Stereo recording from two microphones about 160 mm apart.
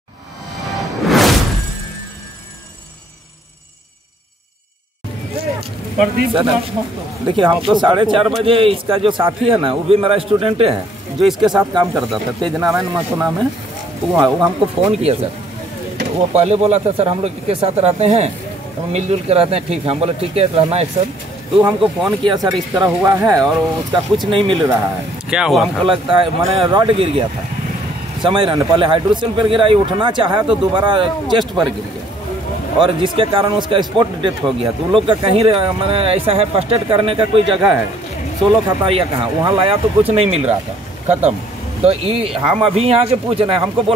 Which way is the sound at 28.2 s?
30° right (ahead or behind).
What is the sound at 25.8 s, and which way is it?
Speech, 35° right (ahead or behind).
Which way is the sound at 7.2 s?
30° right (ahead or behind).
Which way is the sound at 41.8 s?
40° right (ahead or behind).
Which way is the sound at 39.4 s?
30° right (ahead or behind).